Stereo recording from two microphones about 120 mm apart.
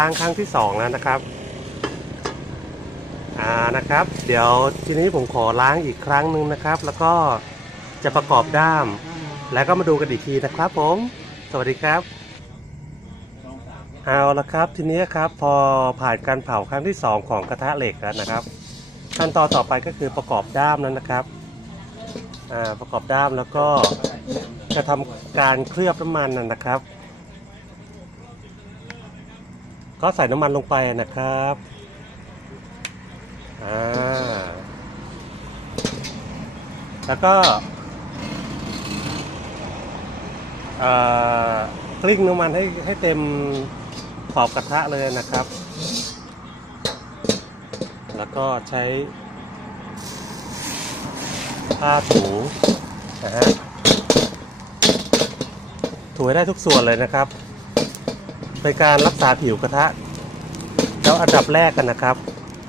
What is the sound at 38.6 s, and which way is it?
Vehicle, 50° right (ahead or behind).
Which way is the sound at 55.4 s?
30° right (ahead or behind).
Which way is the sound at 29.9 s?
45° right (ahead or behind).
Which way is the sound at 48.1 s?
40° right (ahead or behind).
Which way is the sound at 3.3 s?
20° right (ahead or behind).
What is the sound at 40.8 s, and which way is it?
Speech, 40° right (ahead or behind).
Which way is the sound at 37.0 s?
35° right (ahead or behind).